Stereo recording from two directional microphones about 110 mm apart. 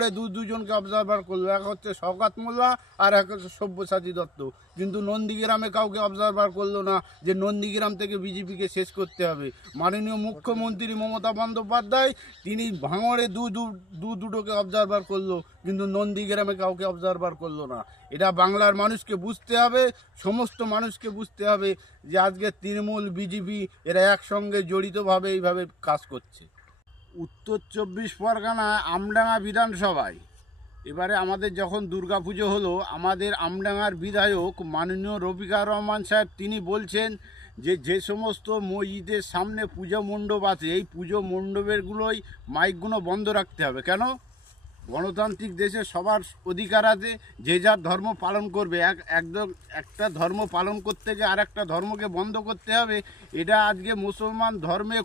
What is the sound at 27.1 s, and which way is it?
Speech, centre (ahead or behind).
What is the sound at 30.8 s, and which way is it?
A man's voice, 30° right (ahead or behind).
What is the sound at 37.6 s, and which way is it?
Speech, 35° right (ahead or behind).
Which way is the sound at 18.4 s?
35° right (ahead or behind).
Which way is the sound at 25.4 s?
40° right (ahead or behind).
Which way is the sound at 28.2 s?
30° right (ahead or behind).